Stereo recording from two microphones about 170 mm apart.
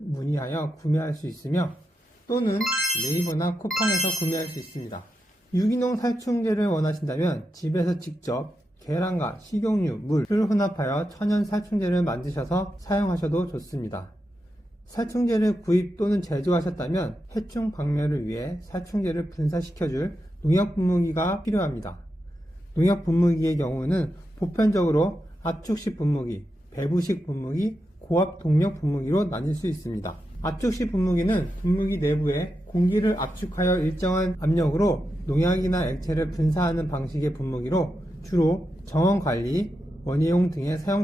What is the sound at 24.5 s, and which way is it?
Speech, 20° left (ahead or behind).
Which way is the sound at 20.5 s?
20° left (ahead or behind).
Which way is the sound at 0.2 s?
20° left (ahead or behind).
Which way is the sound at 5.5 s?
15° left (ahead or behind).